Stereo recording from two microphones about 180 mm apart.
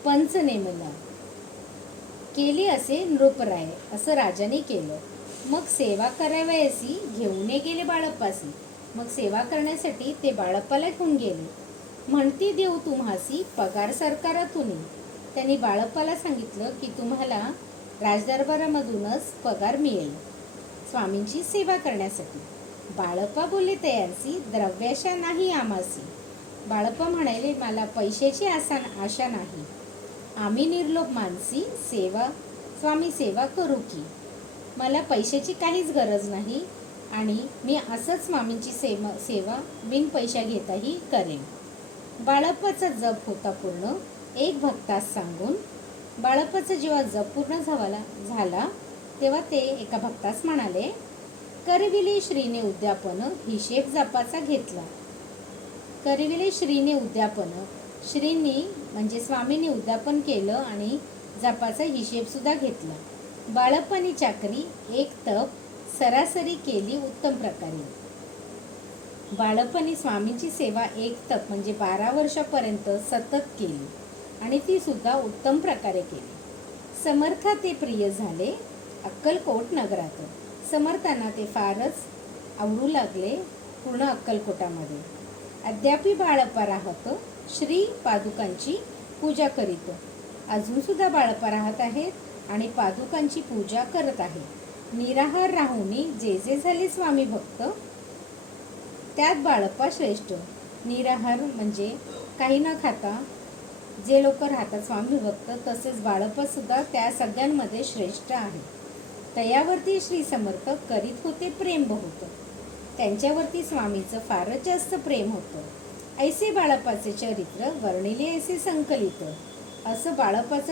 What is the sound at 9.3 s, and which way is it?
A woman's voice, 40° left (ahead or behind).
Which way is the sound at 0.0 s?
40° left (ahead or behind).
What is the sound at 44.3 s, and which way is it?
Speech, 40° left (ahead or behind).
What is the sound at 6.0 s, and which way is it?
A woman's voice, 40° left (ahead or behind).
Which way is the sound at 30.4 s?
40° left (ahead or behind).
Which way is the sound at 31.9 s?
40° left (ahead or behind).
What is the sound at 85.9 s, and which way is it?
A woman's voice, 40° left (ahead or behind).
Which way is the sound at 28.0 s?
40° left (ahead or behind).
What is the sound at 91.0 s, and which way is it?
A woman's voice, 40° left (ahead or behind).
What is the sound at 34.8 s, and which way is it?
A woman's voice, 40° left (ahead or behind).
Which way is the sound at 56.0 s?
40° left (ahead or behind).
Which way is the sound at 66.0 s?
40° left (ahead or behind).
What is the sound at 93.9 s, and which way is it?
A woman's voice, 40° left (ahead or behind).